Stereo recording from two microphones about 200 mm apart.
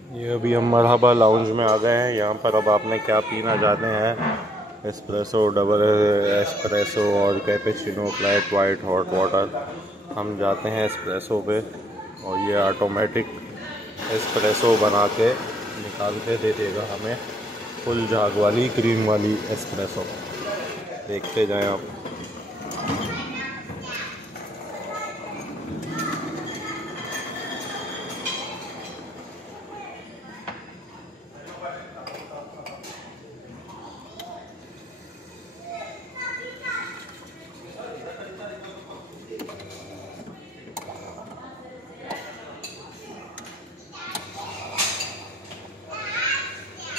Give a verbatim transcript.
ये अभी हम मरहबा लाउंज में आ गए हैं। यहाँ पर अब आपने क्या पीना चाहते हैं, एस्प्रेसो, डबल एस्प्रेसो और cappuccino, flat white, hot water. हम जाते हैं एस्प्रेसो पे और ये ऑटोमेटिक एस्प्रेसो बना के निकाल के दे देगा हमें फुल झाग वाली क्रीम वाली एस्प्रेसो। देखते जाएं आप।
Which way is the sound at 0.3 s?
10° right (ahead or behind).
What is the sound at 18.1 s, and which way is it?
Speech, 15° right (ahead or behind).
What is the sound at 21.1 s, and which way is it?
Speech, 15° right (ahead or behind).